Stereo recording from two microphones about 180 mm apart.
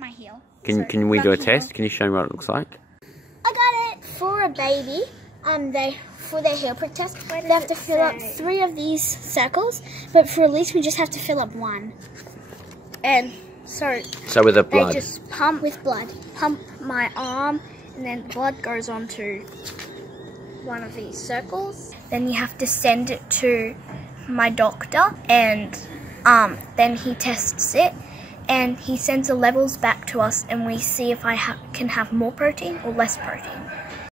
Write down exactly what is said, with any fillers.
My heel. Can Sorry, can we do a heel. test? Can you show me what it looks like? I got it for a baby. Um, they for their heel prick test. They have to fill say? up three of these circles, but for Elise, we just have to fill up one. And so. So with the blood. They just pump with blood. Pump my arm, and then the blood goes onto one of these circles. Then you have to send it to my doctor, and um, then he tests it. And he sends the levels back to us, and we see if I ha can have more protein or less protein.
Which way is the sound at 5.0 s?
30° right (ahead or behind).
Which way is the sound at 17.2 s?
Centre (ahead or behind).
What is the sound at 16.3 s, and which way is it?
A woman's voice, centre (ahead or behind).